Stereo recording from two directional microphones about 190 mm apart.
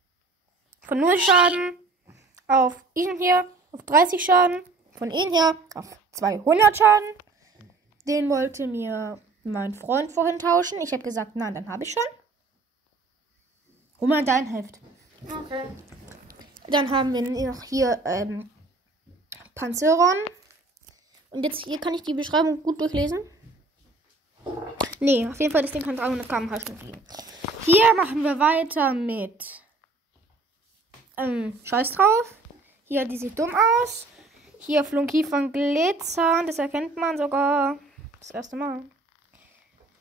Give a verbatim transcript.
Von null Schaden auf ihn hier auf dreißig Schaden. Von ihm hier auf zweihundert Schaden. Den wollte mir mein Freund vorhin tauschen. Ich habe gesagt, nein, dann habe ich schon. Hol mal dein Heft. Okay. Dann haben wir noch hier ähm, Panzeron. Und jetzt hier kann ich die Beschreibung gut durchlesen. Nee, auf jeden Fall, das Ding kann dreihundert Kilometer pro Stunde fliegen. Hier machen wir weiter mit ähm, Scheiß drauf. Hier, die sieht dumm aus. Hier Flunky von Glitzern, das erkennt man sogar das erste Mal.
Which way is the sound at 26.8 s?
20° right (ahead or behind).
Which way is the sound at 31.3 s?
10° right (ahead or behind).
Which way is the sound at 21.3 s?
25° right (ahead or behind).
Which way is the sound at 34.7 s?
5° right (ahead or behind).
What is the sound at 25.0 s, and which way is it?
A woman's voice, 10° right (ahead or behind).